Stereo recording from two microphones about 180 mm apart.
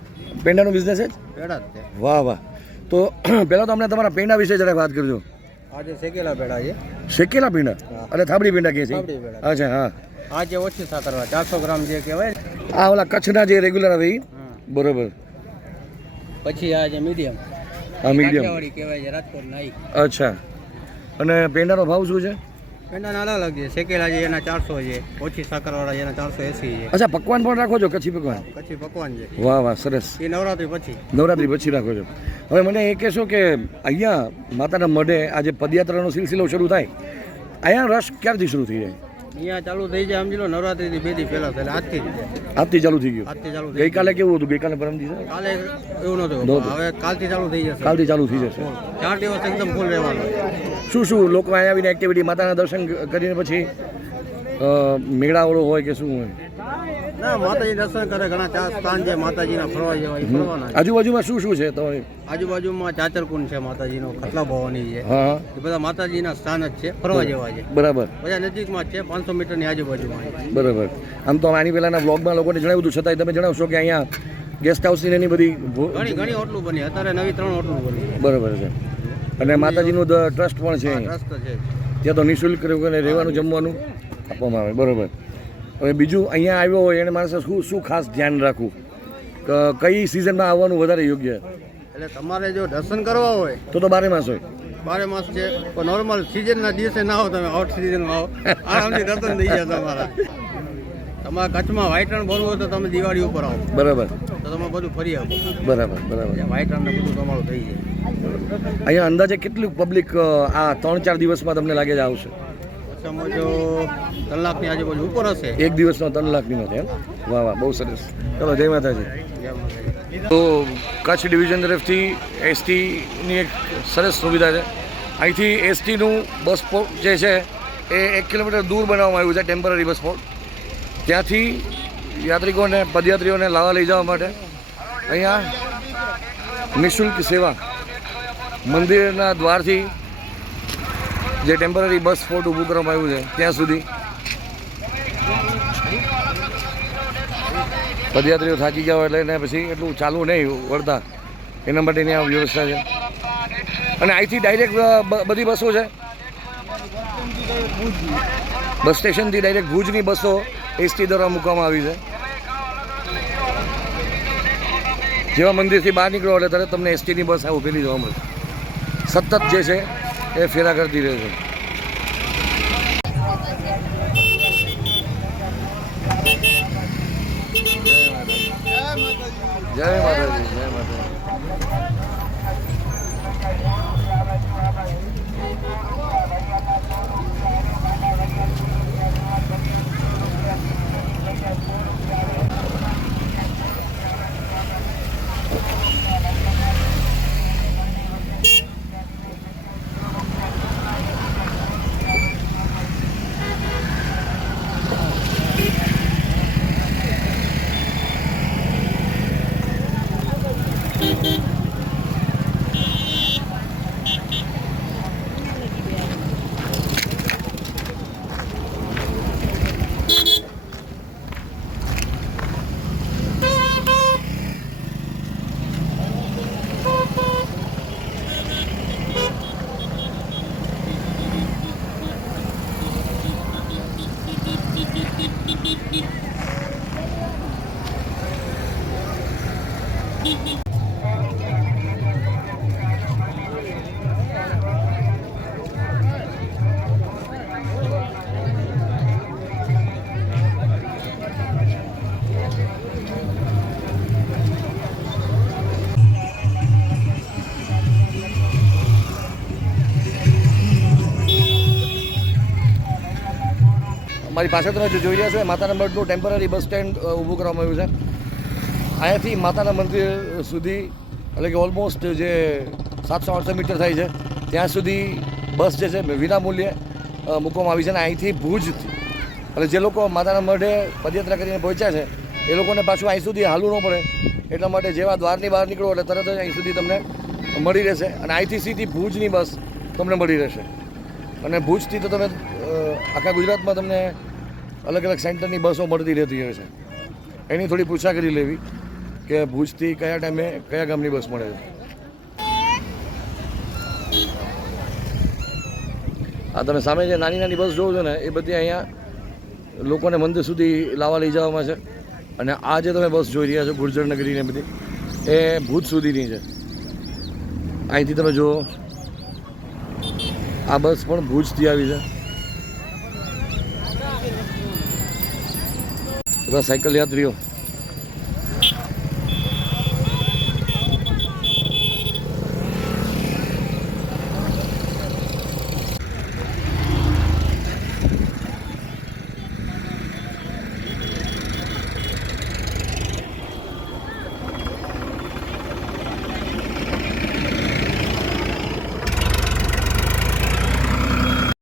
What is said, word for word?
પેંડાનો business છે? પેંડા જ છે. વાહ વાહ. તો પહેલાં તો અમને તમારા પેંડા વિશે જરાક વાત કરજો. આજે શેકેલા પેંડા છે. શેકેલા પેંડા? એટલે થાબડી પેંડા કહે છે? અચ્છા હા. આજે ઓછી સાકરવા ચારસો ગ્રામ જે કહેવાય. આ ઓલા કચ્છના જે રેગ્યુલર આવે બરોબર. પછી આ જે મીડિયમ. હા મીડિયમ કહેવાય છે રાજકોટ નાઈ. અચ્છા. અને પેંડાનો ભાવ શું છે? પેંડાના અલગ અલગ છે. શેકેલા છે એના ચારસો છે, ઓછી સાકરવાળા છે એના ચારસો એસી છે. અચ્છા પકવાન પણ રાખો છો? કચ્છી પકવાન? કચ્છી પકવાન છે. વાહ વાહ સરસ. એ નવરાત્રી પછી? નવરાત્રી પછી રાખો છો. હવે મને એ કહેશો કે અહીંયા માતાના મઢે આજે પદયાત્રાનો સિલસિલો શરૂ થાય, અહીંયા રસ ક્યારથી શરૂ થઈ જાય? અહીંયા ચાલુ થઈ જાય સમજી લો નવરાત્રીથી બે દી પહેલાં એટલે આજથી આજથી ચાલુ થઈ ગયું. આજથી ચાલુ. ગઈકાલે કેવું હતું? ગઈકાલે પરમ દિવસે? કાલે એવું નહોતું. હવે કાલથી ચાલુ થઈ જશે. કાલથી ચાલુ થઈ જશે. ચાર દિવસ એકદમ ફૂલ રહેવાનું. શું શું લોકો અહીંયા આવીને એક્ટિવિટી માતાના દર્શન કરીને પછી મેળાવડો હોય કે શું હોય? ના માતાજી દર્શન કરે. ઘણા ચાર સ્થાન છે માતાજીના ફરવા જેવા ફરવાના. આજુબાજુમાં શું શું છે તમારી? આજુબાજુમાં ચાચરકુંડ છે માતાજીનો, ખતલા ભવાની છે. હા એ બધા માતાજીના સ્થાન જ છે, ફરવા જેવા છે. બરાબર. બધા નજીકમાં જ છે, પાંચસો મીટરની આજુબાજુમાં. બરાબર. આમ તો આની પહેલાના બ્લોગમાં લોકોને જણાવ્યું હતું, છતાંય તમે જણાવશો કે અહીંયા ગેસ્ટ હાઉસની એની બધી ઘણી ઘણી હોટલું બની. અત્યારે નવી ત્રણ હોટલું બની. બરાબર છે. અને માતાજીનું ટ્રસ્ટ પણ છે. ટ્રસ્ટ છે ત્યાં તો નિઃશુલ્ક રહેવાનું જમવાનું આપવામાં આવે. બરાબર. હવે બીજું અહીંયા આવ્યો હોય એને માણસે શું શું ખાસ ધ્યાન રાખવું? કઈ સિઝનમાં આવવાનું વધારે યોગ્ય? એટલે તમારે જો દર્શન કરવા હોય તો તો બારે માસ હોય. બારે માસ છે. નોર્મલ સિઝનના દિવસે ના આવો, તમે આઉટ સિઝનમાં આવો, આરામથી દર્શન થઈ જાય તમારા. તમારા કચ્છમાં વ્હાઈટ રણ ભરવું હોય તો તમે દિવાળી ઉપર આવો. બરાબર. તો તમે બધું ફરી આવો. બરાબર બરાબર. વ્હાઈટ રણ ને બધું તમારું થઈ જાય. અહીંયા અંદાજે કેટલું પબ્લિક આ ત્રણ ચાર દિવસમાં તમને લાગે છે આવશે? સમજો ત્રણ લાખની આજુબાજુ ઉપર હશે. એક દિવસમાં ત્રણ લાખની માં એમ? વાહ વાહ બહુ સરસ. ચલો જય માતાજી. તો કચ્છ ડિવિઝન તરફથી એસટીની એક સરસ સુવિધા છે. અહીંથી એસટીનું બસ સ્પોટ જે છે એ એક કિલોમીટર દૂર બનાવવામાં આવ્યું છે, ટેમ્પરરી બસ સ્પોટ. ત્યાંથી યાત્રિકોને પદયાત્રીઓને લાવવા લઈ જવા માટે અહીંયા નિઃશુલ્ક સેવા મંદિરના દ્વારથી જે ટેમ્પરરી બસ સ્પોટ ઊભું કરવામાં આવ્યું છે ત્યાં સુધી પદયાત્રીઓ થાકી ગયા હોય એટલે એને પછી એટલું ચાલુ નહીં વળતા એના માટેની આ વ્યવસ્થા છે. અને અહીંથી ડાયરેક્ટ બધી બસો છે બસ સ્ટેશનથી ડાયરેક્ટ ભુજની બસો એસટી દ્વારા મૂકવામાં આવી છે. જેવા મંદિરથી બહાર નીકળો એટલે તરત તમને એસટીની બસ આ ઉભેલી જોવા મળે. સતત જે છે એ ફેરા કરતી રહે છે. જય માતાજી. જય માતાજી. મારી પાસે તમે જો જોઈ રહ્યા છો એ માતાના મઢનું ટેમ્પરરી બસ સ્ટેન્ડ ઊભું કરવામાં આવ્યું છે. અહીંયાથી માતાના મંદિર સુધી એટલે કે ઓલમોસ્ટ જે સાતસો આઠસો મીટર થાય છે ત્યાં સુધી બસ જે છે વિના મૂલ્યે મૂકવામાં આવી છે. અને અહીંથી ભુજથી એટલે જે લોકો માતાના મઢે પદયાત્રા કરીને પહોંચ્યા છે એ લોકોને પાછું અહીં સુધી હાલવું ન પડે એટલા માટે જેવા દ્વારની બહાર નીકળો એટલે તરત જ અહીં સુધી તમને મળી રહેશે. અને અહીંથી સીધી ભુજની બસ તમને મળી રહેશે. અને ભુજથી તો તમે આખા ગુજરાતમાં તમને અલગ અલગ સેન્ટરની બસો મળતી રહેતી હોય છે. એની થોડી પૂછા કરી લેવી કે ભુજથી કયા ટાઈમે કયા ગામની બસ મળે છે. આ તમે સામે જે નાની નાની બસ જોવો છો ને એ બધી અહીંયા લોકોને મંદિર સુધી લાવવા લઈ જવામાં છે. અને આ જે તમે બસ જોઈ રહ્યા છો ગુર્જરનગરીને બધી એ ભુજ સુધીની છે. અહીંથી તમે જુઓ આ બસ પણ ભુજથી આવી છે. બધા સાયકલ યાત્રીઓ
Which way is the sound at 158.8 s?
10° right (ahead or behind).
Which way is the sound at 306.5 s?
5° left (ahead or behind).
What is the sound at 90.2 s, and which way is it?
Speech, centre (ahead or behind).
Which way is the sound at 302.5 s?
40° left (ahead or behind).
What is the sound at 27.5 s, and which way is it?
Speech, 10° right (ahead or behind).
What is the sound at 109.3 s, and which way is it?
Speech, 10° left (ahead or behind).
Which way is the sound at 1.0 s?
Centre (ahead or behind).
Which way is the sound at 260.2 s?
60° left (ahead or behind).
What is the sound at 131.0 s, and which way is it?
A man's voice, 5° left (ahead or behind).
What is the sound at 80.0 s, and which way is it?
Speech, 20° right (ahead or behind).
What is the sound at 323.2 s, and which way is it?
Honk, 80° right.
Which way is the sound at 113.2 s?
5° right (ahead or behind).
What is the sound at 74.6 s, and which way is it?
Speech, 15° left (ahead or behind).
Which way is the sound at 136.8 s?
15° right (ahead or behind).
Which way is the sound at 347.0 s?
55° left (ahead or behind).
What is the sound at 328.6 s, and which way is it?
Vehicle, 10° right (ahead or behind).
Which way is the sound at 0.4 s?
15° left (ahead or behind).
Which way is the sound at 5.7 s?
15° left (ahead or behind).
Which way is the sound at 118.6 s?
10° left (ahead or behind).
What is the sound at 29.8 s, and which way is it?
Speech, centre (ahead or behind).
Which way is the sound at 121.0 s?
5° left (ahead or behind).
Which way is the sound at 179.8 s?
Centre (ahead or behind).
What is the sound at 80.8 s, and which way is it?
Speech, centre (ahead or behind).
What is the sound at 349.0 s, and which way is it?
Vehicle, 5° left (ahead or behind).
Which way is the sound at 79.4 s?
5° left (ahead or behind).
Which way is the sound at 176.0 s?
10° left (ahead or behind).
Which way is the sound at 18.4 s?
55° right (ahead or behind).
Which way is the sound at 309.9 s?
5° left (ahead or behind).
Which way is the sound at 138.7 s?
15° right (ahead or behind).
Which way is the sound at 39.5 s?
5° right (ahead or behind).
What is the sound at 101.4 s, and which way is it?
Speech, 5° right (ahead or behind).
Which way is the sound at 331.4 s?
30° right (ahead or behind).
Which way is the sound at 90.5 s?
20° right (ahead or behind).